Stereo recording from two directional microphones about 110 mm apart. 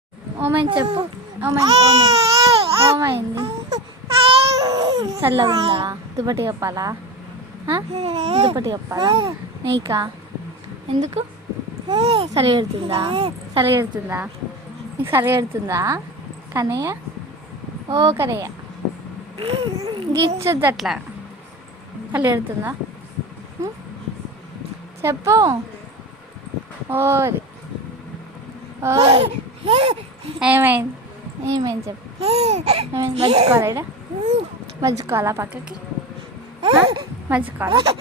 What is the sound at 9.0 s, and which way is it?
A woman's voice, 50° right (ahead or behind).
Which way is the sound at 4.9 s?
30° right (ahead or behind).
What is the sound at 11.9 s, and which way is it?
Babbling, 60° right (ahead or behind).